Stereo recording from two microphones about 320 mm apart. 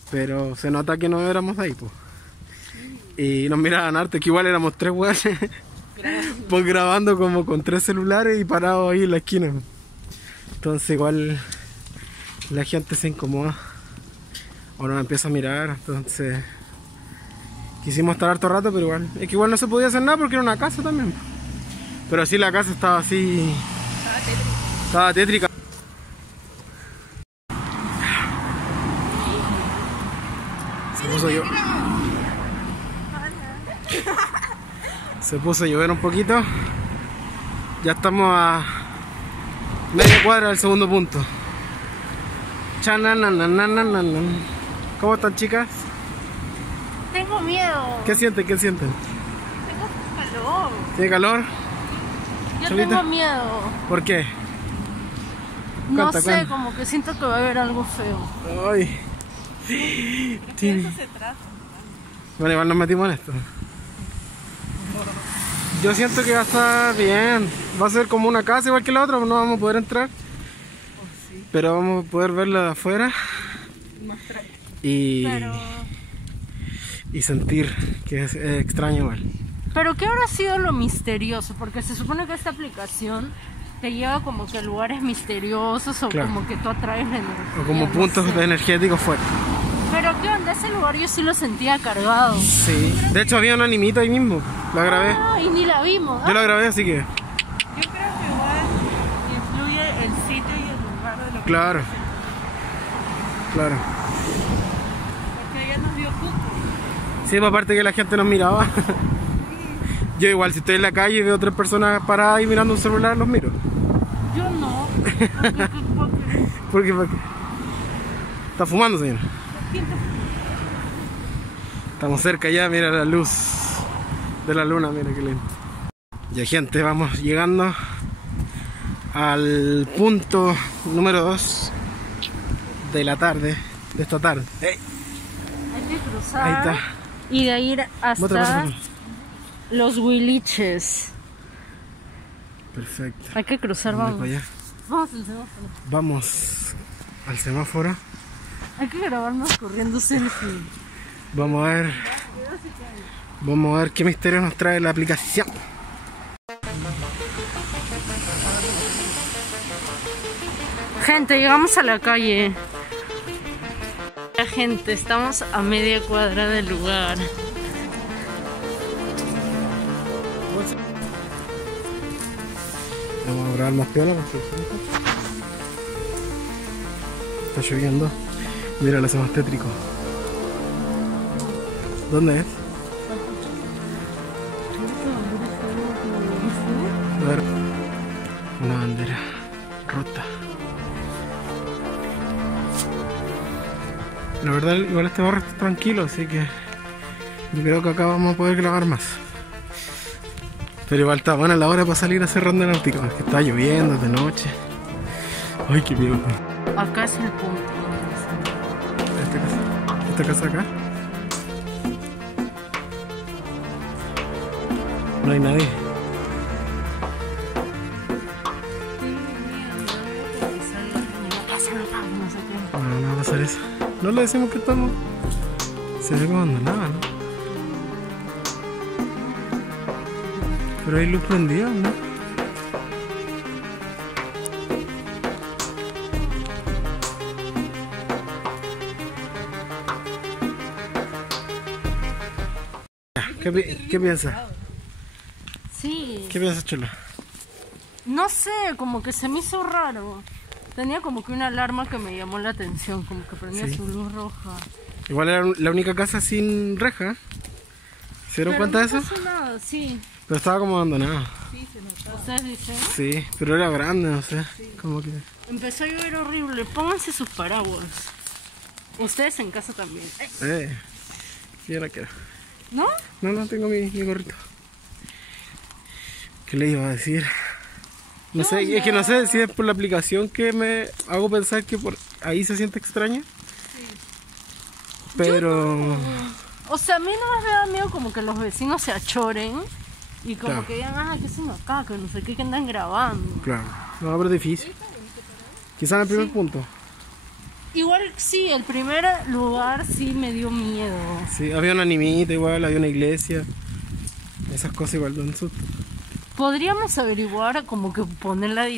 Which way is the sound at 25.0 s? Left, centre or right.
Centre.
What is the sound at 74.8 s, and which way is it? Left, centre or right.
Speech, centre.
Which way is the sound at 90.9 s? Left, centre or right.
Centre.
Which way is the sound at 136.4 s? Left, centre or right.
Centre.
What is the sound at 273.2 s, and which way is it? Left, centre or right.
Speech, centre.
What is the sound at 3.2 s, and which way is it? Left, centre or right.
Speech, centre.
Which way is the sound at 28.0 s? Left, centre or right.
Centre.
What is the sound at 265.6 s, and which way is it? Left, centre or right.
Speech, right.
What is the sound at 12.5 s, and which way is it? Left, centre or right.
Speech, centre.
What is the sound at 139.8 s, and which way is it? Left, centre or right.
Speech, centre.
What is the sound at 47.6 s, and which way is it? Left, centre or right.
Cat, centre.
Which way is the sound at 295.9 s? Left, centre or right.
Centre.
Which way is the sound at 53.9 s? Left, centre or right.
Centre.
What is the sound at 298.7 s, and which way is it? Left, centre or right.
Speech, centre.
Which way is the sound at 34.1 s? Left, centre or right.
Left.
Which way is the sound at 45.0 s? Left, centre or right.
Centre.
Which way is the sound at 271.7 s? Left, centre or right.
Centre.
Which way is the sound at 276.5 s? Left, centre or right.
Centre.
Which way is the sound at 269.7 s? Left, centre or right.
Right.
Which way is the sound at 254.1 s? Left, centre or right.
Centre.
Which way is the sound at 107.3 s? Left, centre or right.
Centre.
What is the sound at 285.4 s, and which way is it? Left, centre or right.
Speech, centre.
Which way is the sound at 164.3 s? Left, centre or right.
Centre.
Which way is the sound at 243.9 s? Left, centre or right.
Centre.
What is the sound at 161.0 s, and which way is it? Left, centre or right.
Speech, centre.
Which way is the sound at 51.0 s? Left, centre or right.
Centre.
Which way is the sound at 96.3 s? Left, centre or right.
Centre.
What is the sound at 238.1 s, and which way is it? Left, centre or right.
Music, centre.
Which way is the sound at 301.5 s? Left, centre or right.
Centre.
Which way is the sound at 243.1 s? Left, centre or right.
Centre.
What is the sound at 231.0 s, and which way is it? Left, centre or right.
Speech, centre.